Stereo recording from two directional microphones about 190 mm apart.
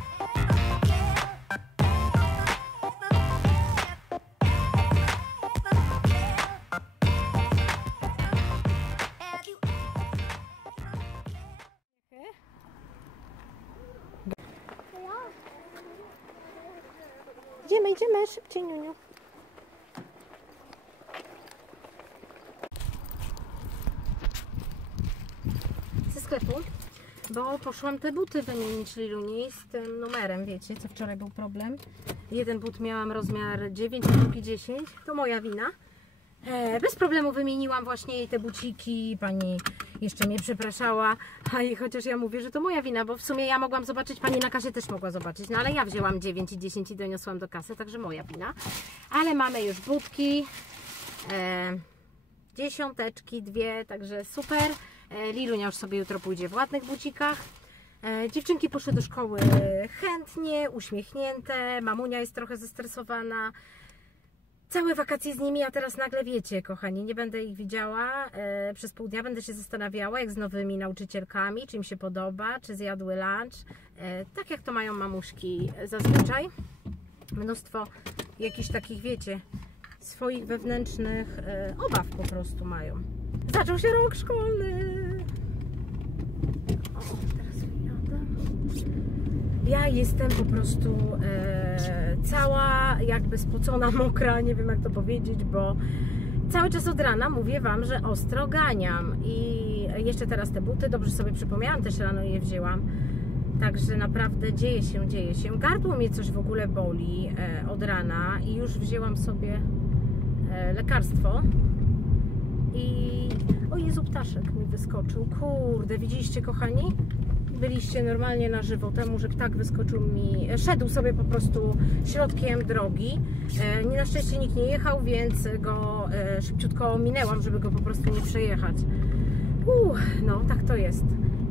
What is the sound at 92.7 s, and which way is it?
Speech, 15° left (ahead or behind).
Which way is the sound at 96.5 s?
10° left (ahead or behind).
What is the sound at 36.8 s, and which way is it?
Speech, centre (ahead or behind).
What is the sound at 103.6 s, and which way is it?
Speech, 10° left (ahead or behind).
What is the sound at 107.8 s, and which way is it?
Speech, 10° left (ahead or behind).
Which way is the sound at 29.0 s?
5° left (ahead or behind).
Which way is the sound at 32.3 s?
10° left (ahead or behind).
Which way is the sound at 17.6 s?
15° right (ahead or behind).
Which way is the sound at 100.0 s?
10° left (ahead or behind).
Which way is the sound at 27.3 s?
5° left (ahead or behind).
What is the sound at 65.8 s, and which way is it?
Speech, 10° left (ahead or behind).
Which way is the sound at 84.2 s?
10° left (ahead or behind).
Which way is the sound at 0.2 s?
Centre (ahead or behind).